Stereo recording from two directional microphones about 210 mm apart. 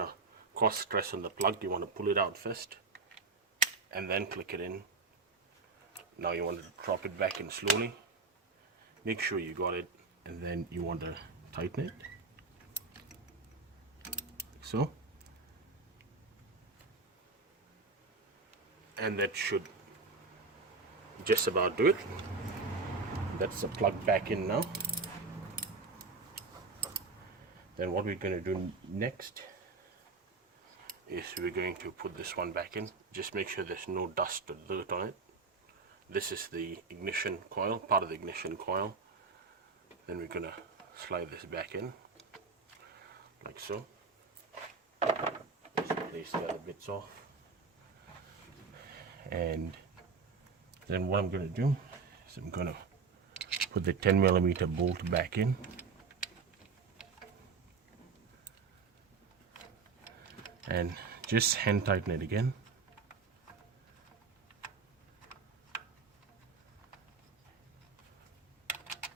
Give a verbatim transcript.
cross stress on the plug. You want to pull it out first and then click it in. Now you want to drop it back in slowly. Make sure you got it, and then you want to tighten it like so, and that should just about do it. That's the plug back in now. Then what we're going to do next is we're going to put this one back in. Just make sure there's no dust or dirt on it. This is the ignition coil, part of the ignition coil. Then we're going to slide this back in like so. Just place the other bits off. And then what I'm going to do is I'm going to put the ten millimeter bolt back in. And just hand tighten it again.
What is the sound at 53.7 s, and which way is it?
Speech, 50° right (ahead or behind).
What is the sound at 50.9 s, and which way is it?
Speech, 50° right (ahead or behind).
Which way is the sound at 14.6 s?
50° right (ahead or behind).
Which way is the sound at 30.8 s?
45° right (ahead or behind).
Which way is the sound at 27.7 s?
40° right (ahead or behind).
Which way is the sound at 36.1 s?
45° right (ahead or behind).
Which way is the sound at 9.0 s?
50° right (ahead or behind).